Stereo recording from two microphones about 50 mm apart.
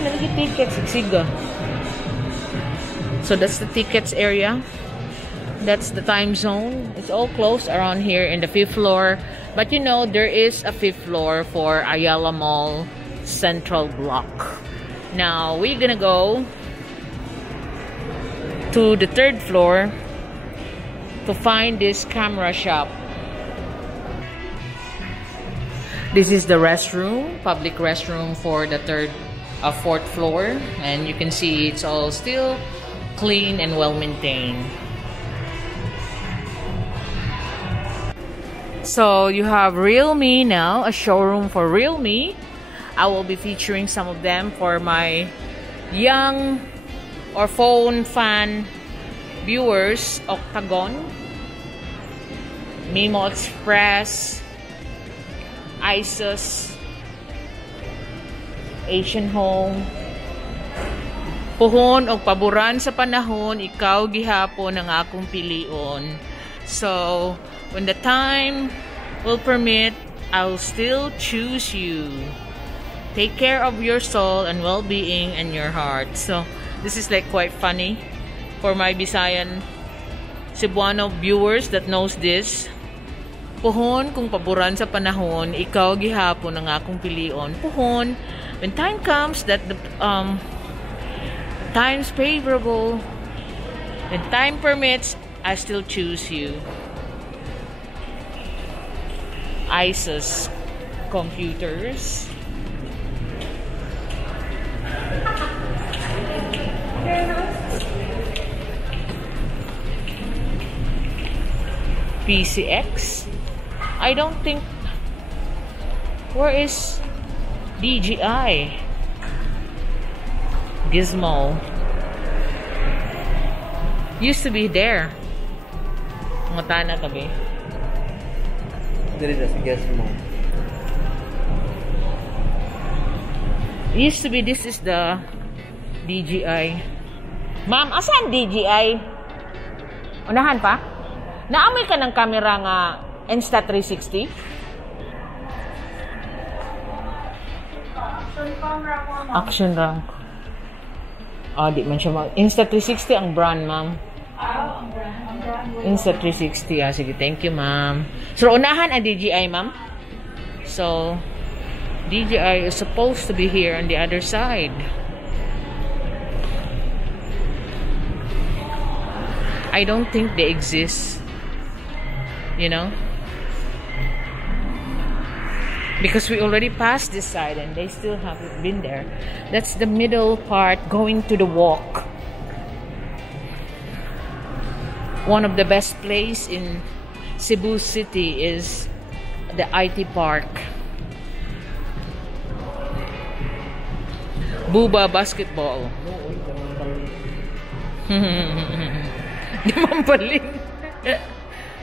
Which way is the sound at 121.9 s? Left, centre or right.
Centre.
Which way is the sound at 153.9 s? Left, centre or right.
Centre.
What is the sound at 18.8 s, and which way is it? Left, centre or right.
Speech, right.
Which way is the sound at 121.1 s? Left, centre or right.
Centre.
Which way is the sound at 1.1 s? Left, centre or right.
Right.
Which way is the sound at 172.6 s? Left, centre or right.
Right.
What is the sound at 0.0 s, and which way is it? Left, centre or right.
Music, right.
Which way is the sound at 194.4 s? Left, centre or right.
Centre.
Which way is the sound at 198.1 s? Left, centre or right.
Right.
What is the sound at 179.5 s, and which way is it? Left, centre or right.
A woman's voice, right.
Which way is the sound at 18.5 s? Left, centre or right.
Centre.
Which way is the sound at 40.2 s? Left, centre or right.
Right.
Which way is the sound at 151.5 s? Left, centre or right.
Right.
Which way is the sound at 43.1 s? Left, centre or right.
Right.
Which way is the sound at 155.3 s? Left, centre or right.
Centre.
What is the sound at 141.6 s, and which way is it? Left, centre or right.
A woman's voice, right.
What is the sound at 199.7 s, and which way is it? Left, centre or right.
Speech, centre.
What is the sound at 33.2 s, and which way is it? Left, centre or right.
Speech, right.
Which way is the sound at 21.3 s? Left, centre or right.
Right.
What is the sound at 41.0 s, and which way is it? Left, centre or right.
Speech, right.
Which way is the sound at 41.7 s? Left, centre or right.
Right.